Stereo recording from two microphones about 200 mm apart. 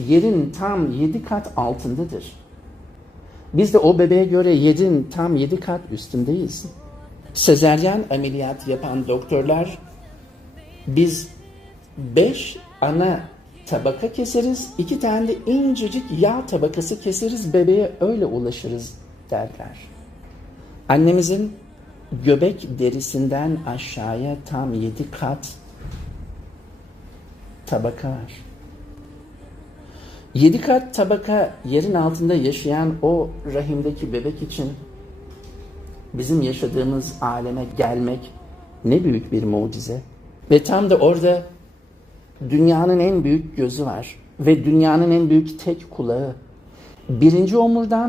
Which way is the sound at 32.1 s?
30° left (ahead or behind).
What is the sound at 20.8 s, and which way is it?
A woman's voice, 30° left (ahead or behind).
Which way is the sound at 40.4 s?
25° left (ahead or behind).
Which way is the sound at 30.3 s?
25° left (ahead or behind).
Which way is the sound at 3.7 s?
15° left (ahead or behind).